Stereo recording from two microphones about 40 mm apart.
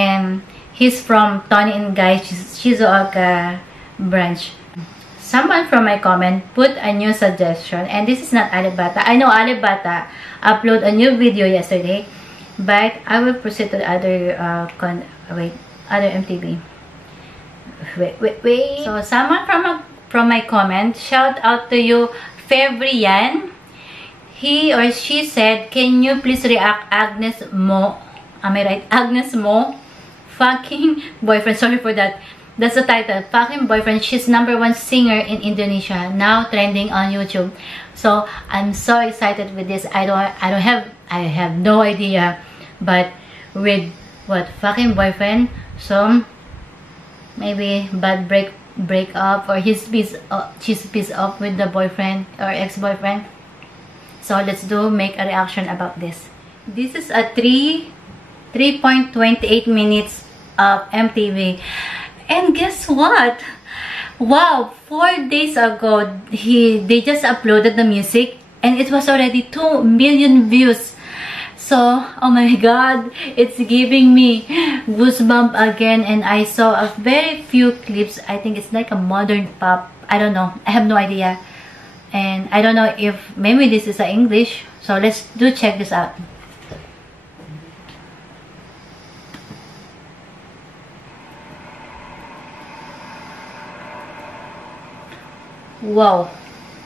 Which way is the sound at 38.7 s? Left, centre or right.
Centre.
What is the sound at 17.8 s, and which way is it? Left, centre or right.
A woman's voice, centre.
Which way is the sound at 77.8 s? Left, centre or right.
Centre.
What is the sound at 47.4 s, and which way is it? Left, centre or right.
A woman's voice, centre.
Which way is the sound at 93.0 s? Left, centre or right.
Centre.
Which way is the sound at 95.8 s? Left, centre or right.
Left.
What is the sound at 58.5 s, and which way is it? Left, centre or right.
A woman's voice, centre.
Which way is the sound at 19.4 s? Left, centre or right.
Centre.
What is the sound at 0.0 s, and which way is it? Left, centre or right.
A woman's voice, centre.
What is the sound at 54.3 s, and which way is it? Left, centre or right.
A woman's voice, centre.